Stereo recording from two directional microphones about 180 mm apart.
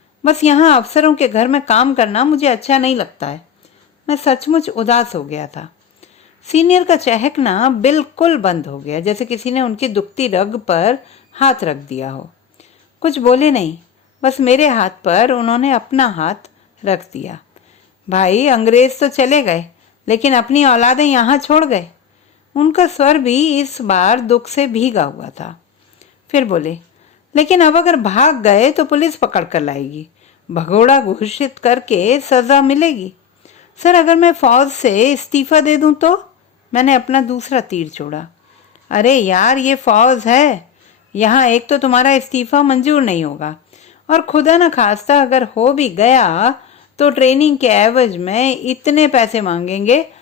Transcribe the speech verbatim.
बस यहाँ अफसरों के घर में काम करना मुझे अच्छा नहीं लगता है। मैं सचमुच उदास हो गया था। सीनियर का चहकना बिल्कुल बंद हो गया, जैसे किसी ने उनकी दुखती रग पर हाथ रख दिया हो। कुछ बोले नहीं, बस मेरे हाथ पर उन्होंने अपना हाथ रख दिया। भाई, अंग्रेज तो चले गए, लेकिन अपनी औलादें यहाँ छोड़ गए। उनका स्वर भी इस बार दुख से भीगा हुआ था। फिर बोले, लेकिन अब अगर भाग गए तो पुलिस पकड़ कर लाएगी, भगोड़ा घोषित करके सजा मिलेगी। सर, अगर मैं फौज से इस्तीफा दे दूं तो? मैंने अपना दूसरा तीर छोड़ा। अरे यार, ये फौज है, यहाँ एक तो तुम्हारा इस्तीफा मंजूर नहीं होगा, और खुदा न खास्ता अगर हो भी गया तो ट्रेनिंग के एवज में इतने पैसे मांगेंगे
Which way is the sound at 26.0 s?
40° left (ahead or behind).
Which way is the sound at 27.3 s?
40° left (ahead or behind).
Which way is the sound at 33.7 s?
40° left (ahead or behind).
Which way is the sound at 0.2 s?
35° left (ahead or behind).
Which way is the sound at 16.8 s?
40° left (ahead or behind).